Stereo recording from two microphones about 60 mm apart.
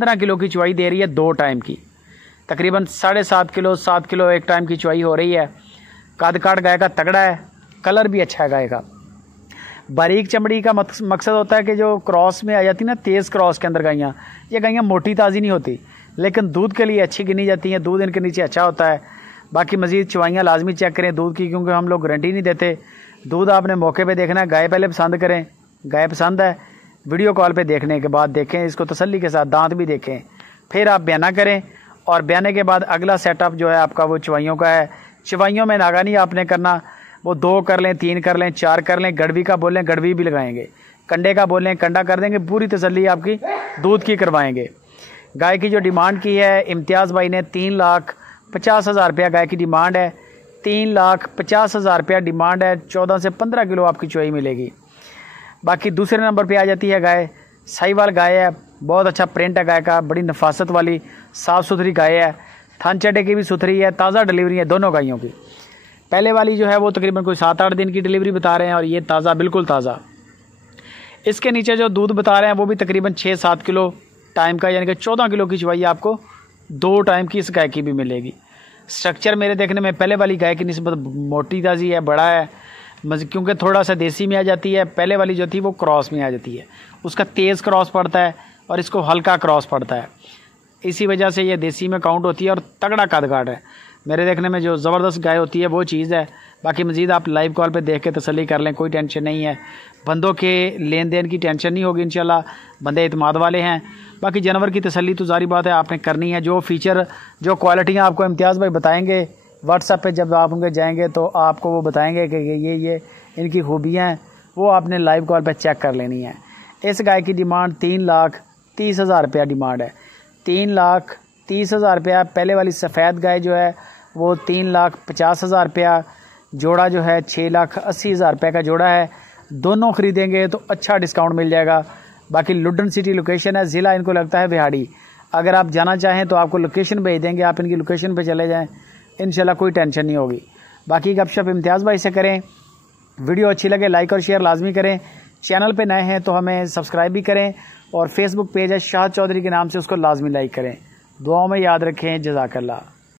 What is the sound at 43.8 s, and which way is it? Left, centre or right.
Speech, left.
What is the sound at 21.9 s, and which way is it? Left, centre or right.
A man's voice, left.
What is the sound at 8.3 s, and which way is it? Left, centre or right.
Speech, left.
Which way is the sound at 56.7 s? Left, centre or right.
Left.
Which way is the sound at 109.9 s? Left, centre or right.
Left.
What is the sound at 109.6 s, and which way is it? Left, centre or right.
Speech, left.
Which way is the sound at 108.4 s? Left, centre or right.
Left.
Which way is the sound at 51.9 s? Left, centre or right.
Left.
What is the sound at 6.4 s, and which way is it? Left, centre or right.
Speech, left.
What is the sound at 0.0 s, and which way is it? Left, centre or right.
A man's voice, left.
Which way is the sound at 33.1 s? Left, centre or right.
Left.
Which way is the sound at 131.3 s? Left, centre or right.
Left.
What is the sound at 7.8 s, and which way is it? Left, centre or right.
A man's voice, left.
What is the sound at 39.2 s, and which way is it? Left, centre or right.
A man's voice, left.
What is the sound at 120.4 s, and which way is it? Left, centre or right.
Speech, left.